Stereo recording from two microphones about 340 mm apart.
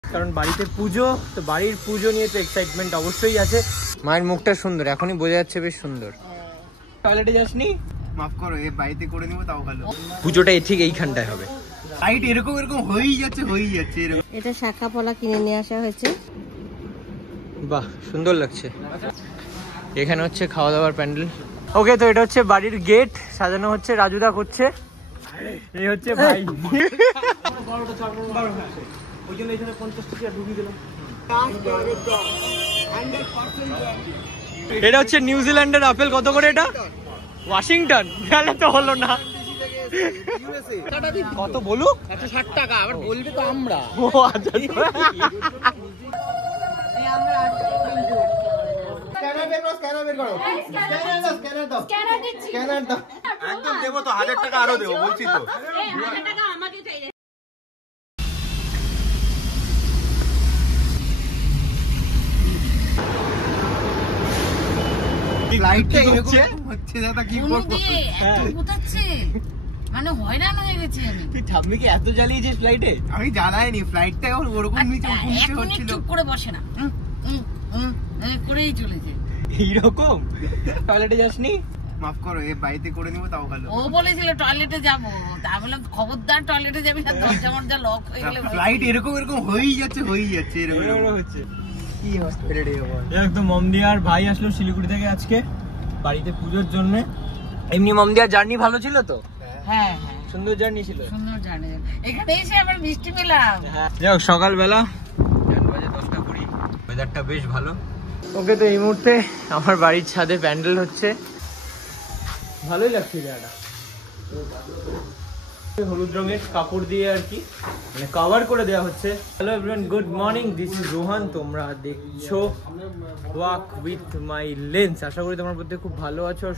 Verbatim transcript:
কারণ বাড়িতে পুজো, তো বাড়ির পুজো নিয়ে তো এক্সাইটমেন্ট অবশ্যই আছে। মায়ের মুখটা সুন্দর, এখনই বোঝা যাচ্ছে বেশ সুন্দর। টয়লেটে যাসনি? মাফ করো, এই বাড়িতে করে নিব তাও ভালো। পুজোটা ঠিক এইখানটায় হবে। লাইট এরকম এরকম হয়েই যাচ্ছে হয়েই যাচ্ছে এরকম। এটা শাখা পলা কিনে নিয়ে আসা হয়েছে। বাহ, সুন্দর লাগছে। এখানে হচ্ছে খাওয়া দাওয়ার প্যান্ডেল। ওকে, তো এটা হচ্ছে বাড়ির গেট, সাজানো হচ্ছে, রাজুদা করছে। এই হচ্ছে ভাই। ওই জন্য এখানে পঞ্চাশ টাকা ঢুকিয়ে দিলাম। এটা হচ্ছে নিউজিল্যান্ডের আপেল। কত করে এটা? ওয়াশিংটন গেলে তো হলো না। কত বলু? একশো ষাট টাকা। আবার বলবে তো আমরা। ও আচ্ছা, স্ক্যানার বের করো, স্ক্যানার বের করো, স্ক্যানার দাও, স্ক্যানার দাও, স্ক্যানার দিচ্ছি, স্ক্যানার দাও। একদম দেবো তো, হাজার টাকা আরো দেবো বলছি তো। এই হাজার টাকা আমাকে চাই। লাইটটা এরকম হচ্ছে দাদা, কি করব? এত পোতাচ্ছে মানে হয়রান হয়ে গেছি আমি। তুই থামবি কি? এত জ্বালিয়েছিস ফ্লাইটে? আমি জ্বালাইনি, ফ্লাইটটা ওরকম নিচে উঠছে হচ্ছিল। চুপ করে বসে না, করেই চলেছে এইরকম। টয়লেটে যাসনি? মাফ করো, এই বাড়িতে করে নিব তাও ভালো। ও বলেছিল টয়লেটে যাব, তা বললাম খবরদার টয়লেটে যাবি না, দরজা মরজা লক হয়ে গেলে। ফ্লাইট এরকম এরকম হয়েই যাচ্ছে হয়েই যাচ্ছে এরকম হচ্ছে। কি হসপিটালে রে বাবা। একদম মমদিয়ার ভাই আসলো শিলিগুড়ি থেকে আজকে বাড়িতে পুজোর জন্য। এমনি মমদিয়ার জার্নি ভালো ছিল তো? হ্যাঁ হ্যাঁ, সুন্দর জার্নি ছিল, সুন্দর জার্নি। এখানে এসে আবার মিষ্টি পেলাম। যাক, সকালবেলা বাজে দশটা কুড়ি, ওয়েদারটা বেশ ভালো। ওকে, তো এই মুহূর্তে আমার বাড়ির ছাদে প্যান্ডেল হচ্ছে, ভালোই লাগছে জায়গাটা। হলুদ রঙের কাপড় দিয়ে আর কি মানে কভার করে দেওয়া হচ্ছে। Hello everyone, good morning, this is Rohan. তোমরা দেখছো ওয়াক উইথ মাই লেন্স। আশা করি তোমরা প্রত্যেকে খুব ভালো আছো।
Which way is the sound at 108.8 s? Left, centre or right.
Centre.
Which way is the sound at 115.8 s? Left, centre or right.
Centre.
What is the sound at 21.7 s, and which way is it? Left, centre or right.
Speech, centre.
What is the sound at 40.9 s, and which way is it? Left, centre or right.
Speech, left.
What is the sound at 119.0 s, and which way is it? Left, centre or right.
Speech, centre.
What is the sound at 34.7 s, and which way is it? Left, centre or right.
Speech, centre.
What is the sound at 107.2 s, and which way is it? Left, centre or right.
Speech, centre.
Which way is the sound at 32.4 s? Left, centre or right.
Centre.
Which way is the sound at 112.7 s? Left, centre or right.
Centre.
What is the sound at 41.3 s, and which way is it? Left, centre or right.
Speech, centre.